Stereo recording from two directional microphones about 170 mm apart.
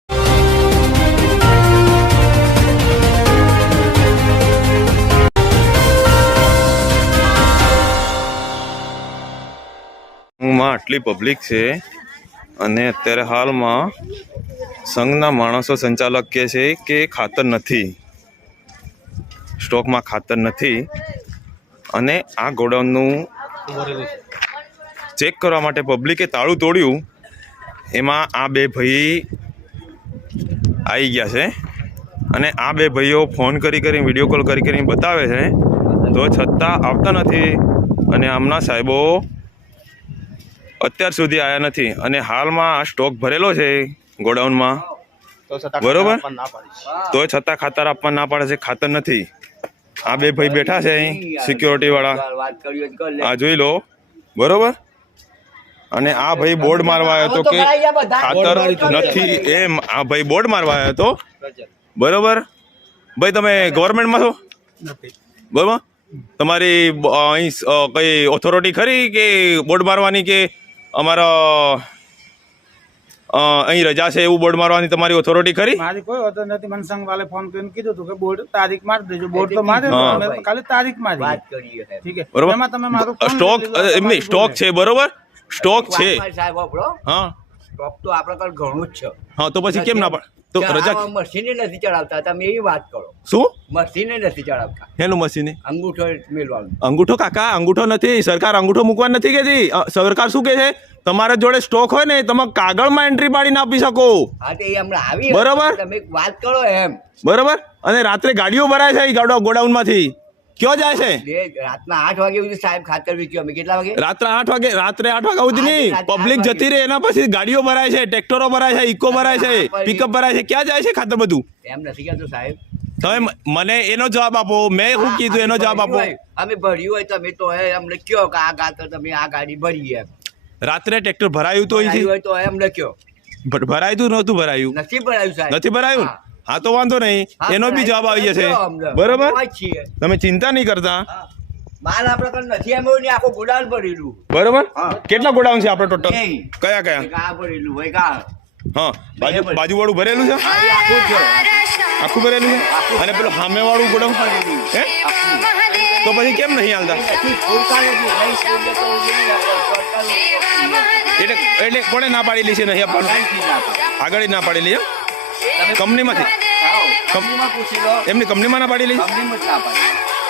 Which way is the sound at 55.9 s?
15° right (ahead or behind).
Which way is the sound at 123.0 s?
30° right (ahead or behind).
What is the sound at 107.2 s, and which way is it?
A man's voice, 10° right (ahead or behind).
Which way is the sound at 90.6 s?
40° right (ahead or behind).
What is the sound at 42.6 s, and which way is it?
Speech, 10° right (ahead or behind).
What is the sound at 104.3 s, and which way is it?
A man's voice, 30° right (ahead or behind).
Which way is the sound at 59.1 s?
20° left (ahead or behind).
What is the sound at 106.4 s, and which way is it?
A man's voice, 30° right (ahead or behind).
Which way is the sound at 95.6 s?
30° right (ahead or behind).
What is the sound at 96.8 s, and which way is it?
A man's voice, 15° right (ahead or behind).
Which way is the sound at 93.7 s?
40° right (ahead or behind).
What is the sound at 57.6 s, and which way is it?
Speech, 30° right (ahead or behind).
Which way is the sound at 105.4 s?
10° right (ahead or behind).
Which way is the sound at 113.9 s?
20° right (ahead or behind).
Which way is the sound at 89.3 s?
10° right (ahead or behind).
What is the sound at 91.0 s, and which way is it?
A man's voice, 30° right (ahead or behind).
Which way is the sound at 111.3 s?
35° right (ahead or behind).